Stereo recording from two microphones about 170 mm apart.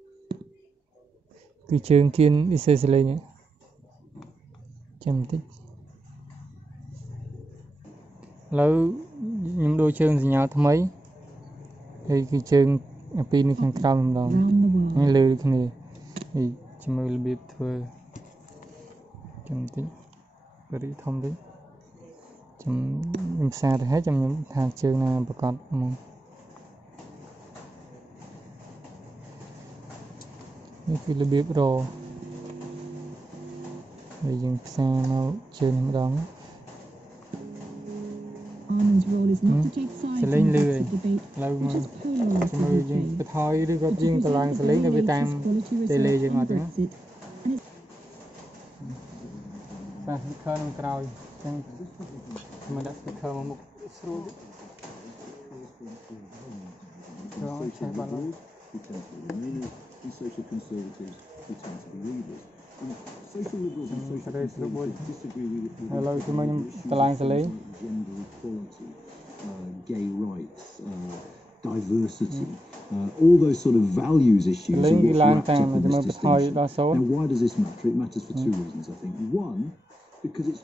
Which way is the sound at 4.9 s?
30° right (ahead or behind).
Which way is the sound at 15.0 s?
25° right (ahead or behind).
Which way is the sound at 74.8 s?
30° right (ahead or behind).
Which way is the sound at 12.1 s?
20° right (ahead or behind).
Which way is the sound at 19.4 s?
10° right (ahead or behind).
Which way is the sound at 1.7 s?
35° right (ahead or behind).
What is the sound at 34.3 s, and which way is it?
Speech, 20° right (ahead or behind).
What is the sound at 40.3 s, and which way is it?
Speech, 10° right (ahead or behind).